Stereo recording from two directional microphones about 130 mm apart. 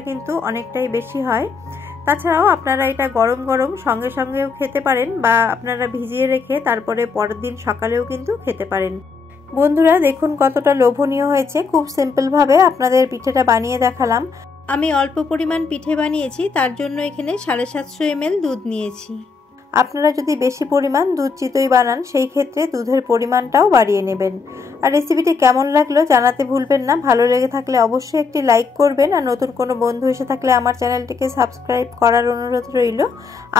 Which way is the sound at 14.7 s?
5° left (ahead or behind).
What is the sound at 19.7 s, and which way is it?
Speech, 25° right (ahead or behind).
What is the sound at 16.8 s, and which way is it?
A woman's voice, 5° left (ahead or behind).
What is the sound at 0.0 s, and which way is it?
A woman's voice, 15° right (ahead or behind).